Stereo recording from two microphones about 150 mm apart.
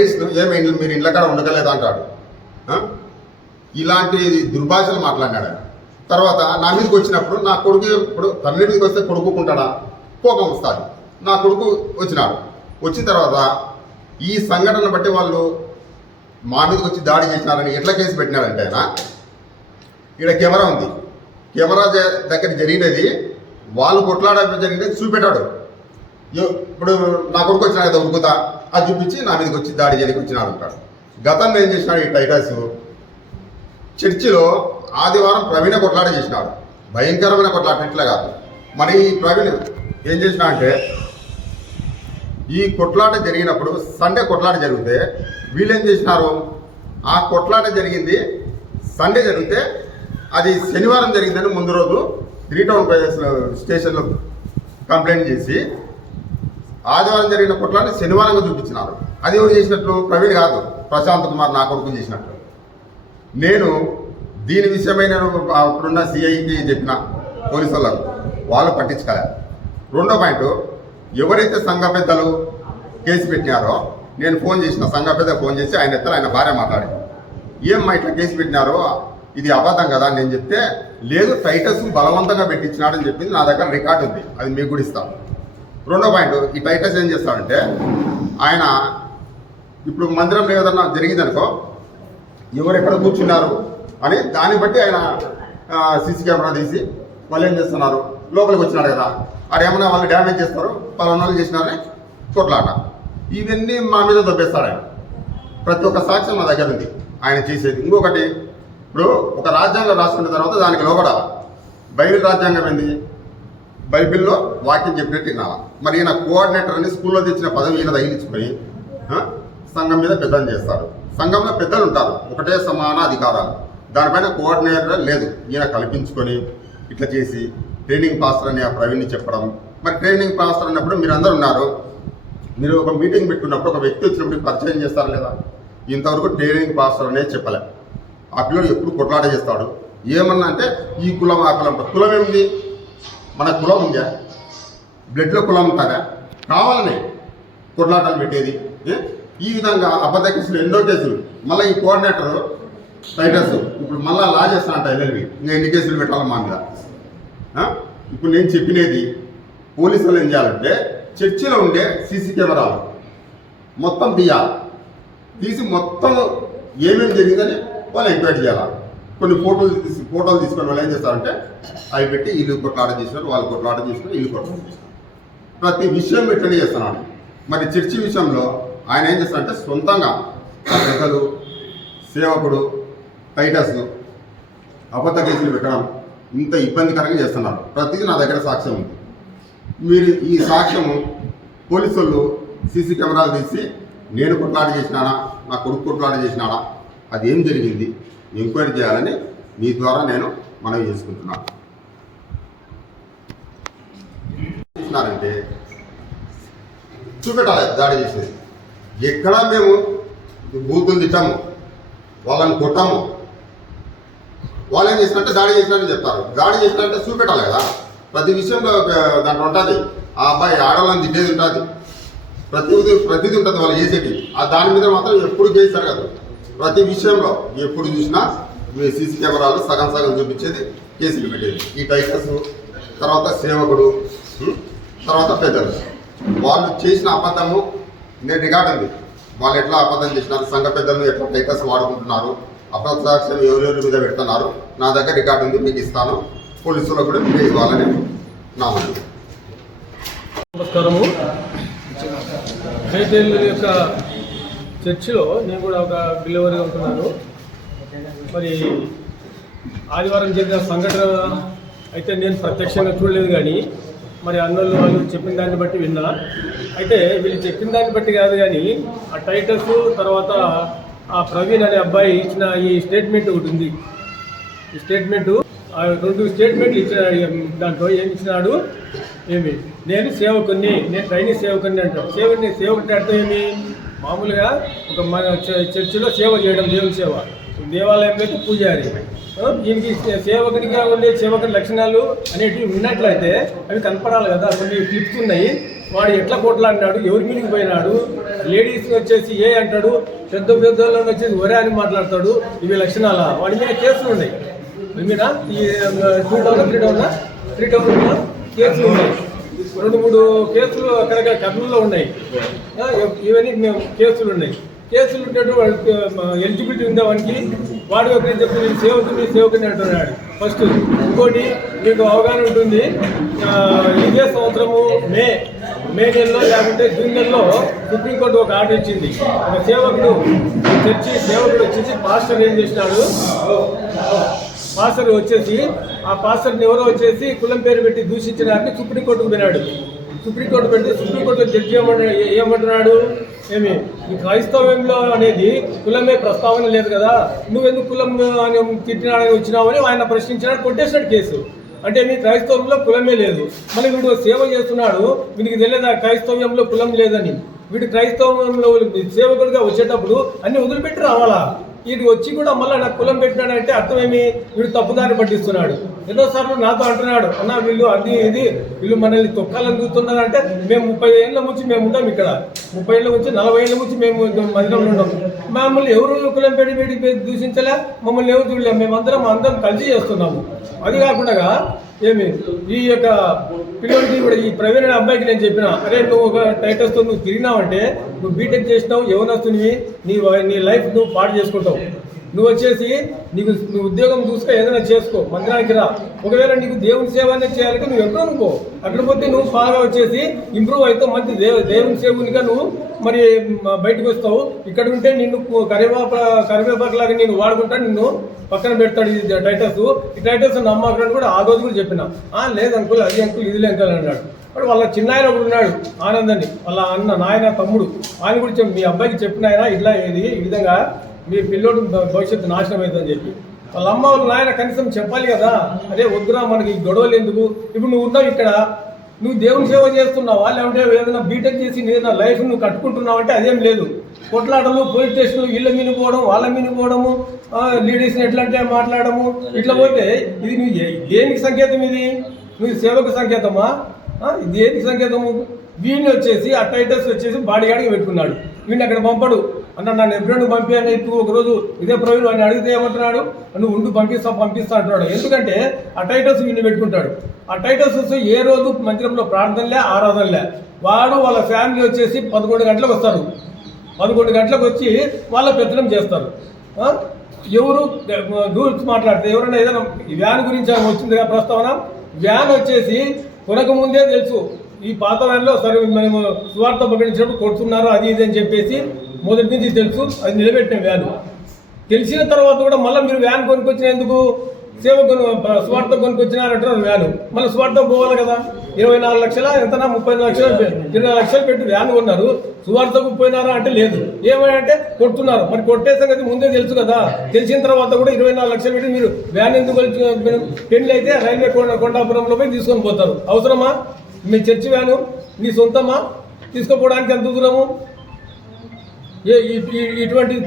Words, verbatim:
ఏమి మీరు ఇండ్ల కాడ ఉండగలేదు అంటాడు. ఇలాంటి దుర్భాషలు మాట్లాడినాడు. తర్వాత నా మీదకి వచ్చినప్పుడు నా కొడుకు ఇప్పుడు తండ్రి మీదకి వస్తే కొడుకుంటాడా, కోపం వస్తుంది. నా కొడుకు వచ్చినాడు. వచ్చిన తర్వాత ఈ సంఘటన బట్టి వాళ్ళు మా మీదకి వచ్చి దాడి చేసినారని ఎట్లా కేసు పెట్టినారంటే, ఆయన ఇక్కడ కెమెరా ఉంది, కెమెరా దగ్గర జరిగినది వాళ్ళు కొట్లాడ జరిగినది చూపెట్టాడు. ఇప్పుడు నా కొడుకు వచ్చినా కదా ఉరుకుతా అది చూపించి నా మీదకి వచ్చి దాడి చేయడానికి వచ్చినాడు అంటాడు. గతంలో ఏం చేసినాడు ఈ టైటస్, చర్చిలో ఆదివారం ప్రవీణ కొట్లాట చేసినాడు. భయంకరమైన కొట్లాట, ఇట్లా కాదు. మరి ఈ ప్రవీణ్ ఏం చేసినా అంటే, ఈ కొట్లాట జరిగినప్పుడు సండే కొట్లాట జరిగితే వీళ్ళు ఏం చేసినారు, ఆ కొట్లాట జరిగింది సండే జరిగితే అది శనివారం జరిగిందని ముందు రోజు త్రీ టౌన్ స్టేషన్లో కంప్లైంట్ చేసి ఆదివారం జరిగిన కొట్లాట శనివారంగా చూపించినారు. అది ఎవరు చేసినట్లు, ప్రవీణ్ కాదు, ప్రశాంత్ కుమార్ నా కొడుకు చేసినట్లు. నేను దీని విషయమై నేను అప్పుడున్న సిఐకి చెప్పిన పోలీసు వాళ్ళకు, వాళ్ళు పట్టించుకోలే. రెండో పాయింట్, ఎవరైతే సంఘ పెద్దలు కేసు పెట్టినారో నేను ఫోన్ చేసిన, సంఘ పెద్ద ఫోన్ చేసి ఆయన ఎత్తలు ఆయన భార్య మాట్లాడి, ఏమ్మా ఇట్లా కేసు పెట్టినారో ఇది అబద్ధం కదా అని నేను చెప్తే, లేదు టైటస్ బలవంతంగా పెట్టించినాడని చెప్పింది, నా దగ్గర రికార్డు ఉంది, అది మీకు కూడా ఇస్తాను. రెండో పాయింట్, ఈ టైటస్ ఏం చేస్తాడంటే, ఆయన ఇప్పుడు మందిరంలో ఏదన్నా జరిగిందనుకో ఎవరు ఎక్కడ కూర్చున్నారు అని దాన్ని బట్టి ఆయన సీసీ కెమెరా తీసి వాళ్ళు ఏం చేస్తున్నారు, లోపలికి వచ్చినాడు కదా ఆడ ఏమన్నా వాళ్ళు డ్యామేజ్ చేస్తారు, పలానా వాళ్ళు చేసినారని కొట్లాట, ఇవన్నీ మా మీద దొబ్బేస్తాడు ఆయన. ప్రతి ఒక్క సాక్ష్యం మా దగ్గర ఉంది ఆయన చేసేది. ఇంకొకటి, ఇప్పుడు ఒక రాజ్యాంగం రాసుకున్న తర్వాత దానికి లోబడాలి. బైబిల్ రాజ్యాంగం ఏంది, బైబిల్లో వాక్యం చెప్పినట్టు వినాలా. మరి ఈయన కోఆర్డినేటర్ అని స్కూల్లో తెచ్చిన పదవి ఈయన తగిలించుకొని సంఘం మీద పెద్దలు చేస్తారు. సంఘంలో పెద్దలు ఉంటారు, ఒకటే సమాన అధికారాలు, దానిపైన కోఆర్డినేటర్ లేదు. ఈయన కల్పించుకొని ఇట్లా చేసి ట్రైనింగ్ పాస్టర్ అని ఆ ప్రవీణ్ని చెప్పడం. మరి ట్రైనింగ్ పాస్టర్ అన్నప్పుడు మీరు అందరు ఉన్నారు, మీరు ఒక మీటింగ్ పెట్టుకున్నప్పుడు ఒక వ్యక్తి వచ్చినప్పుడు పరిచయం చేస్తారు లేదా, ఇంతవరకు ట్రైనింగ్ పాస్టర్ అనేది చెప్పలే. ఆ పిల్లడు ఎప్పుడు కొట్లాట చేస్తాడు, ఏమన్నా అంటే ఈ కులం ఆ కులం. కులం ఏమిటి, మన కులం ఉందా, బ్లడ్లో కులం ఉంటుందా, కావాలని కొట్లాటలు పెట్టేది. ఈ విధంగా అబద్ధ కేసులు ఎన్నో కేసులు. మళ్ళీ ఈ కోఆర్డినేటర్ టైటస్ ఇప్పుడు మళ్ళీ లా చేస్తానంట ఎల్ఎల్బి, ఇంకా ఎన్ని కేసులు పెట్టాలి మా మీద. ఇప్పుడు నేను చెప్పినది పోలీసులు ఏం చేయాలంటే, చర్చిలో ఉండే సీసీ కెమెరాలు మొత్తం తీయాలి, తీసి మొత్తం ఏమేమి జరిగిందని వాళ్ళు ఎంక్వైరీ చేయాలి. కొన్ని ఫోటోలు తీసి ఫోటోలు తీసుకొని వాళ్ళు ఏం చేస్తారంటే అవి పెట్టి ఇల్లు కొట్లాట చేసినారు, వాళ్ళు కొట్లాట చేసినారు, ఇల్లు కొట్లాట చేసినారు. ప్రతి విషయం ఇట్లనే చేస్తున్నాడు. మరి చర్చి విషయంలో ఆయన ఏం చేస్తారంటే సొంతంగా పెద్దలు సేవకుడు టైటస్ అబద్ధ కేసులు పెట్టడం ఇంత ఇబ్బందికరంగా చేస్తున్నారు. ప్రతిదీ నా దగ్గర సాక్ష్యం ఉంది. మీరు ఈ సాక్ష్యము పోలీసు వాళ్ళు సీసీ కెమెరాలు తీసి నేను కొట్లాట చేసినానా, నా కొడుకు కొట్లాట చేసినాడా, అది ఏం జరిగింది ఎంక్వైరీ చేయాలని మీ ద్వారా నేను మనవి చేసుకుంటున్నాను. చేసినారంటే చూపెట్టాలి దాడి చేసేది. ఎక్కడా మేము బూతులు తిట్టాము, వాళ్ళని కొట్టాము, వాళ్ళు ఏం చేసినట్టే దాడి చేసినట్టు చెప్తారు. దాడి చేసినట్టే చూపెట్టాలి కదా. ప్రతి విషయంలో దాంట్లో ఉంటుంది, ఆ అబ్బాయి ఆడవాళ్ళని తిట్టేది ఉంటుంది, ప్రతిదీ ప్రతిదీ ఉంటుంది వాళ్ళు చేసేది. ఆ దాని మీద మాత్రం ఎప్పుడు చేస్తారు కదా. ప్రతి విషయంలో ఎప్పుడు చూసినా సీసీ కెమెరాలు సగం సగం చూపించేది, కేసులు పెట్టేది. ఈ టైటస్ తర్వాత సేవకుడు తర్వాత పెద్దలు వాళ్ళు చేసిన అబద్ధము నేను రికార్డు ఉంది. వాళ్ళు ఎట్లా అబద్ధం చేసినారు, సంఘ పెద్దలను ఎట్లా టైటస్ వాడుకుంటున్నారు, అబద్ధ సాక్ష్యం ఎవరెవరి మీద పెడుతున్నారు, నా దగ్గర రికార్డు ఉంది, మీకు ఇస్తాను. పోలీసులకు కూడా మీరు ఇవ్వాలని నా మాట. నమస్కారము. యొక్క చర్చిలో నేను కూడా ఒక బిలీవర్గా ఉంటున్నాను. మరి ఆదివారం జరిగిన సంఘటన అయితే నేను ప్రత్యక్షంగా చూడలేదు, కానీ మరి అన్నోళ్ళు వాళ్ళు చెప్పిన దాన్ని బట్టి విన్నా. అయితే వీళ్ళు చెప్పిన దాన్ని బట్టి కాదు, కానీ ఆ టైటస్ తర్వాత ఆ ప్రవీణ్ అనే అబ్బాయి ఇచ్చిన ఈ స్టేట్మెంట్ ఒకటి ఉంది. ఈ స్టేట్మెంటు రెండు స్టేట్మెంట్లు ఇచ్చిన దాంట్లో ఏమి ఇచ్చినాడు, ఏమి నేను సేవకుని, నేను ట్రైనింగ్ సేవకుని అంటాను. సేవకుని సేవకుని అంటే ఏమి, మామూలుగా ఒక మన చర్చిలో సేవ చేయడం, దేవుని సేవ, దేవాలయంలో అయితే పూజారి. దీనికి సేవకునిగా ఉండే సేవకుని లక్షణాలు అనేటివి ఉన్నట్లయితే అవి కనపడాలి కదా. కొన్ని క్లిప్స్ ఉన్నాయి. వాడు ఎట్లా కొట్లాడినాడు, ఎవరి మీదకి పోయినాడు, లేడీస్ వచ్చేసి ఏ అంటాడు, పెద్ద పెద్దలను వచ్చేసి ఒరే అని మాట్లాడతాడు. ఇవి లక్షణాలా? వాడి మీద కేసులు ఉన్నాయి. మీద ఈ two thousand three thousand three థౌసండ్లో కేసులు ఉన్నాయి. రెండు మూడు కేసులు అక్కడక్కడ కర్నూలులో ఉన్నాయి. ఇవన్నీ మేము కేసులు ఉన్నాయి. కేసులు ఉంటే వాడు ఎలిజిబిలిటీ ఉందా వానికి? వాడు ఒకటి చెప్పి నేను సేవకుని సేవకుని అంటున్నాడు ఫస్ట్. ఇంకోటి మీకు అవగాహన ఉంటుంది, ఇదే సంవత్సరము మే మే నెలలో లేకుంటే జూన్ నెలలో సుప్రీంకోర్టు ఒక ఆర్డర్ ఇచ్చింది. ఒక సేవకుడు చర్చి సేవకుడు వచ్చేసి పాస్టర్ ఏం చేసినాడు, పాస్టర్ వచ్చేసి ఆ పాస్టర్ని ఎవరో వచ్చేసి కులం పేరు పెట్టి దూషించడానికి సుప్రీంకోర్టుకు పోయినాడు. సుప్రీంకోర్టు పెడితే సుప్రీంకోర్టు జడ్జి ఏమంట ఏమంటున్నాడు ఏమి, ఈ క్రైస్తవ్యంలో అనేది కులమే ప్రస్తావన లేదు కదా, నువ్వెందుకు కులం అని తిట్టినాడని వచ్చినావని ఆయన ప్రశ్నించినాడు, కొట్టేసినాడు కేసు. అంటే మీ క్రైస్తవంలో కులమే లేదు, మళ్ళీ వీడు సేవ చేస్తున్నాడు, వీడికి తెలియదా క్రైస్తవ్యంలో కులం లేదని. వీడు క్రైస్తవంలో సేవకుడిగా వచ్చేటప్పుడు అన్ని వదిలిపెట్టి రావాలా? వీడు వచ్చి కూడా మళ్ళీ నాకు కులం పెట్టినాడంటే అర్థమేమి, వీడు తప్పుదారి పట్టిస్తున్నాడు. ఎన్నోసార్లు నాతో అంటున్నాడు, అన్న వీళ్ళు అది ఇది వీళ్ళు మనల్ని తొక్కాలని చూస్తున్నారు. అంటే మేము ముప్పై ఏళ్ళ నుంచి మేము ఉంటాం ఇక్కడ, ముప్పై ఏళ్ళ నుంచి నలభై ఏళ్ళ నుంచి మేము మందిరంలో ఉంటాం. మమ్మల్ని ఎవరు కులం పెట్టి పెట్టి దూషించలే, మమ్మల్ని ఎవరు చూడలేము, మేమందరం అందరం కలిసి చేస్తున్నాము. అది కాకుండా ఏమి ఈ యొక్క పిల్లలకి కూడా ఈ ప్రవీణ్ అనే అబ్బాయికి నేను చెప్పిన, అరే నువ్వు ఒక టైటస్తో నువ్వు తిరిగినావంటే నువ్వు బీటెక్ చేసినావు, యవనస్తునివి, నీ నీ లైఫ్ నువ్వు పాడు చేసుకుంటావు. నువ్వు వచ్చేసి నీకు నువ్వు ఉద్యోగం చూసుకో, ఏదైనా చేసుకో, మందిరానికి రా. ఒకవేళ నీకు దేవుని సేవ అనేది చేయాలంటే నువ్వు ఎక్కడో అనుకో, అక్కడ పోతే నువ్వు బాగా వచ్చేసి ఇంప్రూవ్ అవుతావు, మంచి దేవ దేవుని సేవునిగా నువ్వు మరి బయటకు వస్తావు. ఇక్కడ ఉంటే నిన్ను కరివేప కరివేపాకులాగా నేను వాడుకుంటా, నిన్ను పక్కన పెడతాడు ఈ టైటస్. ఈ టైటస్ నమ్మకం కూడా ఆ రోజు కూడా చెప్పిన, లేదు అంకుల్ అది అంకుల్ ఇది అంకుల్ అన్నాడు. వాడు వాళ్ళ చిన్న ఆయన ఒకడు ఉన్నాడు ఆనందని, వాళ్ళ అన్న నాయన తమ్ముడు, ఆయన కూడా చెప్పి మీ అబ్బాయికి చెప్పిన ఆయన ఇట్లా ఏది ఈ విధంగా మీ పిల్లోడు భవిష్యత్తు నాశనం అవుతుందని చెప్పి. వాళ్ళ అమ్మ వాళ్ళ నాయన కనీసం చెప్పాలి కదా, అదే వద్దురా మనకి గొడవలు ఎందుకు, ఇప్పుడు నువ్వు ఉన్నావు ఇక్కడ, నువ్వు దేవుని సేవ చేస్తున్నావా లేకుంటే ఏదైనా బీటెక్ చేసి ఏదైనా లైఫ్ నువ్వు కట్టుకుంటున్నావు అంటే అదేం లేదు. కొట్లాటలు, పోలీస్ స్టేషన్లు, ఇళ్ళ మినిపోవడం, వాళ్ళ మినిపోవడము, లేడీస్ని ఎట్లంటే మాట్లాడము, ఇట్లా పోతే ఇది నువ్వు దేనికి సంకేతం? ఇది నువ్వు సేవకు సంకేతమా? ఇది దేనికి సంకేతము? వీడిని వచ్చేసి ఆ టైటస్ వచ్చేసి బాడీగాడికి పెట్టుకున్నాడు. వీడిని అక్కడ పంపడు అన్న, నన్ను ఎప్పుడైనా పంపించాను ఎక్కువ ఒకరోజు ఇదే ప్రవీణ్ అని అడిగితే ఏమంటున్నాడు, నువ్వు ఉండు పంపిస్తా పంపిస్తా అంటున్నాడు. ఎందుకంటే ఆ టైటస్ వీడిని పెట్టుకుంటాడు. ఆ టైటస్ వస్తే ఏ రోజు మందిరంలో ప్రార్థనలే ఆరాధనలే. వాడు వాళ్ళ ఫ్యామిలీ వచ్చేసి పదకొండు గంటలకు వస్తారు. పదకొండు గంటలకు వచ్చి వాళ్ళ పెత్తనం చేస్తారు. ఎవరు రూల్స్ మాట్లాడితే ఎవరైనా ఏదైనా వ్యాన్ గురించి వచ్చింది కదా ప్రస్తావన, వ్యాన్ వచ్చేసి కొనక ముందే తెలుసు ఈ పాత వ్యాన్లో సరే మేము స్వార్థ ప్రకటించినప్పుడు కొడుతున్నారు అది ఇది అని చెప్పేసి మొదటి నుంచి తెలుసు, అది నిలబెట్టిన వ్యాన్. తెలిసిన తర్వాత కూడా మళ్ళీ మీరు వ్యాన్ కొనుక్కొచ్చిన ఎందుకు, సేవ కొను స్వార్థ కొనుక్కొచ్చినారంటారు వ్యాను, మళ్ళీ స్వార్థం పోవాలి కదా. ఇరవై నాలుగు లక్షల ఎంతనా ముప్పై లక్షలు ఇరవై లక్షలు పెట్టి వ్యాన్ కొన్నారు, సువార్థకు పోయినారా అంటే లేదు. ఏమంటే కొడుతున్నారు, మరి కొట్టే సంగతి ముందే తెలుసు కదా. తెలిసిన తర్వాత కూడా ఇరవై నాలుగు లక్షలు పెట్టి మీరు వ్యాన్ ఎందుకు పెళ్లి అయితే రైల్వే కొండాపురంలో పోయి తీసుకొని పోతారు. అవసరమా? మీ చర్చి వ్యాను నీ సొంతమా? తీసుకుపోవడానికి ఎంత దూరము? ఏ ఇటువంటి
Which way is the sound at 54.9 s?
5° left (ahead or behind).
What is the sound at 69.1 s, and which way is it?
A man's voice, 10° left (ahead or behind).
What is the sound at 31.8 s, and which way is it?
Speech, 20° left (ahead or behind).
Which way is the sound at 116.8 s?
5° left (ahead or behind).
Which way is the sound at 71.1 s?
5° left (ahead or behind).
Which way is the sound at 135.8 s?
5° left (ahead or behind).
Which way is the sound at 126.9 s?
5° left (ahead or behind).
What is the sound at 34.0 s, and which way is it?
A man's voice, 15° left (ahead or behind).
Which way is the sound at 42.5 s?
10° left (ahead or behind).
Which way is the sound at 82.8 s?
10° left (ahead or behind).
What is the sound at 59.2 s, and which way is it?
A man's voice, 10° left (ahead or behind).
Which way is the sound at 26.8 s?
15° left (ahead or behind).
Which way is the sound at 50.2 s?
5° left (ahead or behind).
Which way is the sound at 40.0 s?
15° left (ahead or behind).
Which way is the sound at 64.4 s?
5° left (ahead or behind).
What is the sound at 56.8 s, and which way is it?
A man's voice, 10° left (ahead or behind).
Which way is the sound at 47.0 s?
10° left (ahead or behind).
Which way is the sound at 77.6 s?
10° left (ahead or behind).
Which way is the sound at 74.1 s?
5° left (ahead or behind).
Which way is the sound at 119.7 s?
5° left (ahead or behind).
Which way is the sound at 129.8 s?
5° left (ahead or behind).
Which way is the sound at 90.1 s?
10° left (ahead or behind).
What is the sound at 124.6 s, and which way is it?
A man's voice, 5° left (ahead or behind).